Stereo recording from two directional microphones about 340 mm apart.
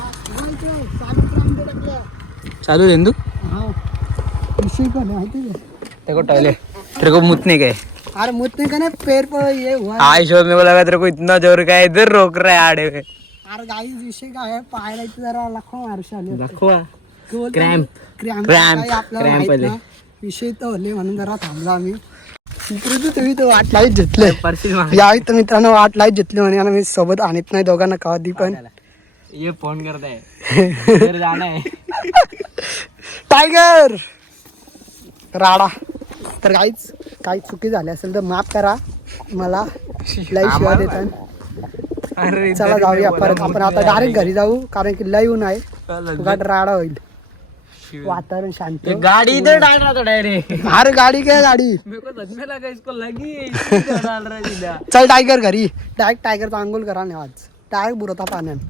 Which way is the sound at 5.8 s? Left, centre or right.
Right.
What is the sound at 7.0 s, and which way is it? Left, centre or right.
Speech, centre.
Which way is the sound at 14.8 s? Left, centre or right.
Centre.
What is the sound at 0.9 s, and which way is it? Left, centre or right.
Speech, left.